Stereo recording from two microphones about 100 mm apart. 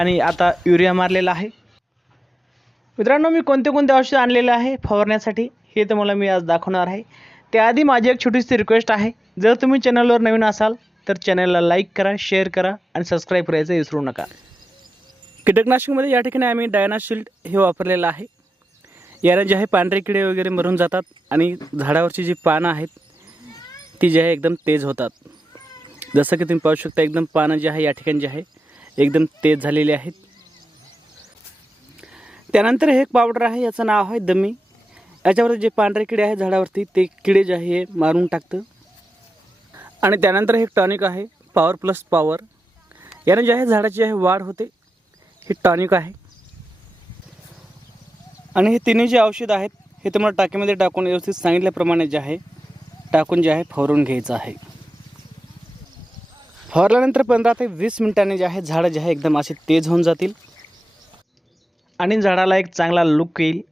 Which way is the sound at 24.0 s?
15° right (ahead or behind).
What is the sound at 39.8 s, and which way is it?
Speech, 20° right (ahead or behind).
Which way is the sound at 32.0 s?
10° right (ahead or behind).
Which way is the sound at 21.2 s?
20° right (ahead or behind).